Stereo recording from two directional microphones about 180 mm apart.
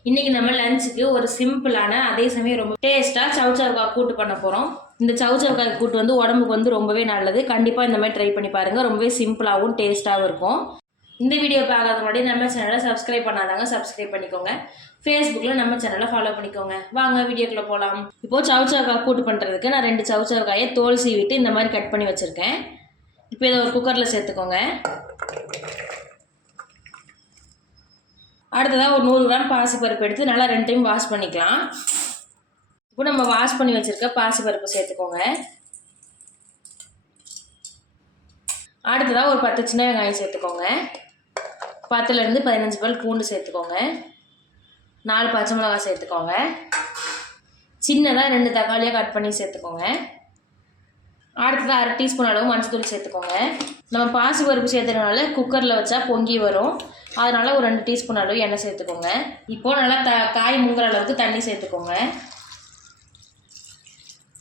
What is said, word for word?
இன்னைக்கு நம்ம லஞ்சுக்கு ஒரு சிம்பிளான அதே சமயம் ரொம்ப டேஸ்ட்டாக சவுச்சவுக்காய் கூட்டு பண்ண போகிறோம். இந்த சவுச்சவுக்காய் கூட்டு வந்து உடம்புக்கு வந்து ரொம்பவே நல்லது. கண்டிப்பாக இந்த மாதிரி ட்ரை பண்ணி பாருங்கள். ரொம்பவே சிம்பிளாகவும் டேஸ்ட்டாகவும் இருக்கும். இந்த வீடியோ பார்க்காத முன்னாடி நம்ம சேனலை சப்ஸ்கிரைப் பண்ணாதாங்க சப்ஸ்கிரைப் பண்ணிக்கோங்க. ஃபேஸ்புக்கில் நம்ம சேனலை ஃபாலோ பண்ணிக்கோங்க. வாங்க வீடியோக்குள்ளே போகலாம். இப்போது சவுச்சவுக்காய் கூட்டு பண்ணுறதுக்கு நான் ரெண்டு சவுச்சவுக்காயை தோல் சீவிட்டு இந்த மாதிரி கட் பண்ணி வச்சுருக்கேன். இப்போ இதை ஒரு குக்கரில் சேர்த்துக்கோங்க. அடுத்ததாக ஒரு நூறு கிராம் பாசிப்பருப்பு எடுத்து நல்லா ரெண்டு டைம் வாஷ் பண்ணிக்கலாம். இப்போ நம்ம வாஷ் பண்ணி வச்சுருக்க பாசிப்பருப்பு சேர்த்துக்கோங்க. அடுத்ததாக ஒரு பத்து சின்ன வெங்காயம் சேர்த்துக்கோங்க. பத்துலேருந்து பதினஞ்சு பல் பூண்டு சேர்த்துக்கோங்க. நாலு பச்சை மிளகாய் சேர்த்துக்கோங்க. சின்னதாக ரெண்டு தக்காளியாக கட் பண்ணி சேர்த்துக்கோங்க. அடுத்ததாக அரை டீஸ்பூன் அளவு மஞ்சள்தூள் சேர்த்துக்கோங்க. நம்ம பாசிப்பருப்பு சேர்த்துறதுனால குக்கரில் வச்சா பொங்கி வரும். அதனால் ஒரு ரெண்டு டீஸ்பூன் அளவு எண்ணெய் சேர்த்துக்கோங்க. இப்போது நல்லா த காய் முங்குற அளவுக்கு தண்ணி சேர்த்துக்கோங்க.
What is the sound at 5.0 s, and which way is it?
A woman's voice, 35° left (ahead or behind).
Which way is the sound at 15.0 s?
35° left (ahead or behind).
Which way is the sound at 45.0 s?
20° left (ahead or behind).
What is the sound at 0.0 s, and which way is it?
A woman's voice, 45° left (ahead or behind).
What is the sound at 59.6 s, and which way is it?
A woman's voice, 35° left (ahead or behind).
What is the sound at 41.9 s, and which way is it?
Speech, 25° left (ahead or behind).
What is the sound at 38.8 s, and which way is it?
Speech, 30° left (ahead or behind).